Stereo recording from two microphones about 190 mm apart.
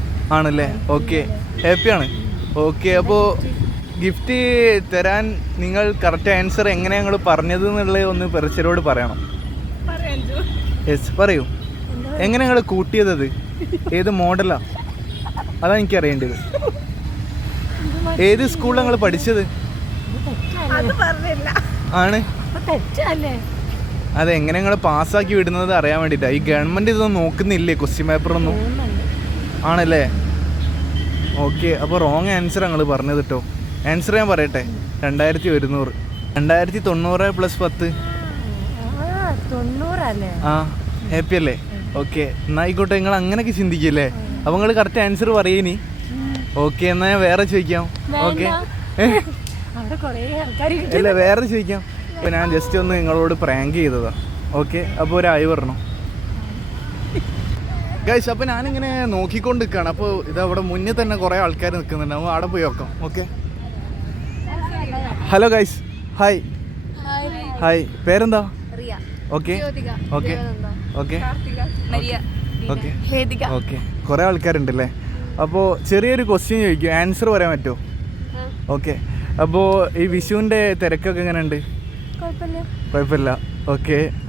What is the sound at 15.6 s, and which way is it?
Speech, 10° left (ahead or behind).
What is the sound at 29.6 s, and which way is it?
Speech, centre (ahead or behind).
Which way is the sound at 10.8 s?
5° left (ahead or behind).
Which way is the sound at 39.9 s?
5° right (ahead or behind).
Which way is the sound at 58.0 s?
Centre (ahead or behind).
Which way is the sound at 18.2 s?
Centre (ahead or behind).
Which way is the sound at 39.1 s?
15° right (ahead or behind).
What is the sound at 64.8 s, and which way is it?
Vehicle, 5° right (ahead or behind).